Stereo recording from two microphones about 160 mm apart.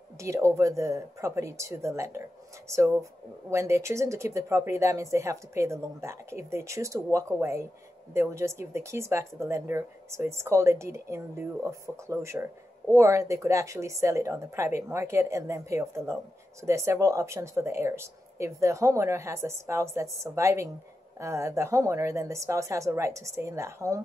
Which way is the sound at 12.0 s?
15° right (ahead or behind).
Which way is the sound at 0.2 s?
20° right (ahead or behind).